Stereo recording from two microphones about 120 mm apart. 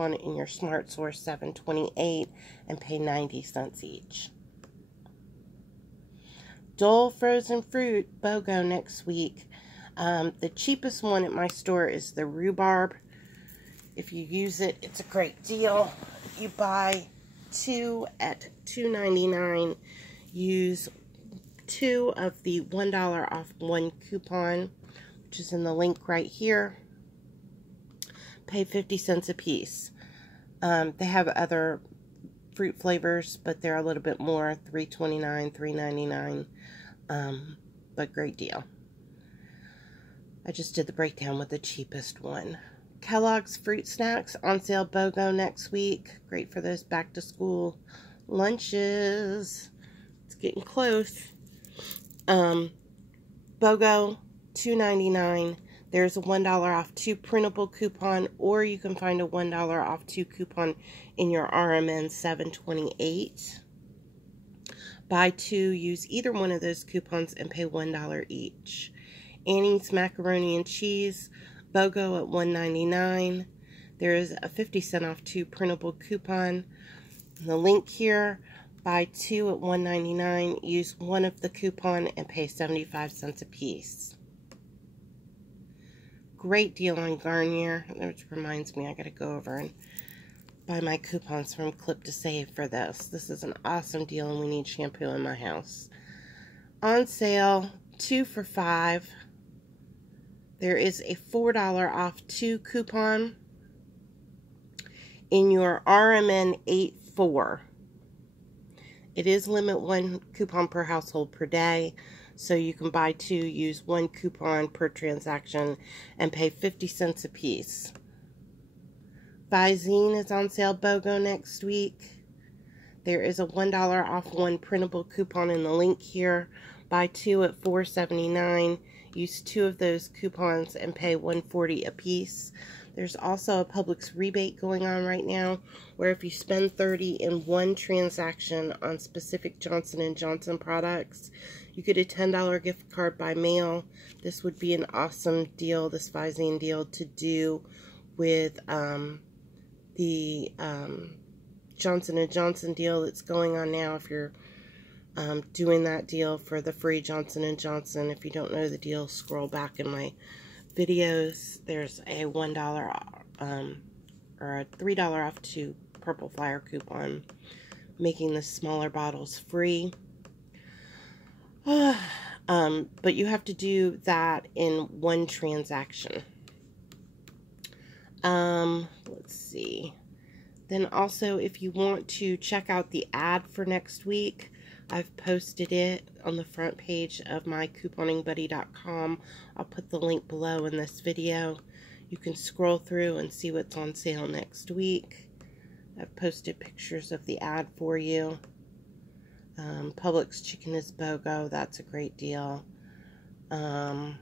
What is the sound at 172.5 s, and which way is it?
Speech, 20° left (ahead or behind).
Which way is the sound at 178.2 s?
5° left (ahead or behind).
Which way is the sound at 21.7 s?
Centre (ahead or behind).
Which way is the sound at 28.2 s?
15° left (ahead or behind).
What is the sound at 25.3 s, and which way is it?
Speech, 40° left (ahead or behind).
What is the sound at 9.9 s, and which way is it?
Speech, 15° left (ahead or behind).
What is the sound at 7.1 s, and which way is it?
Speech, 15° left (ahead or behind).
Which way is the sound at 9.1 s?
25° left (ahead or behind).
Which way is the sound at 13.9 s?
30° right (ahead or behind).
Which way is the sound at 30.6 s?
15° left (ahead or behind).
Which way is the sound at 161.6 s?
5° left (ahead or behind).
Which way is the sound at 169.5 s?
15° left (ahead or behind).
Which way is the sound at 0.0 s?
15° left (ahead or behind).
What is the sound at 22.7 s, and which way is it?
Speech, 15° left (ahead or behind).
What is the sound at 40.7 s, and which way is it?
Speech, 15° left (ahead or behind).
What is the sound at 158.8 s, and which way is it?
Speech, 20° right (ahead or behind).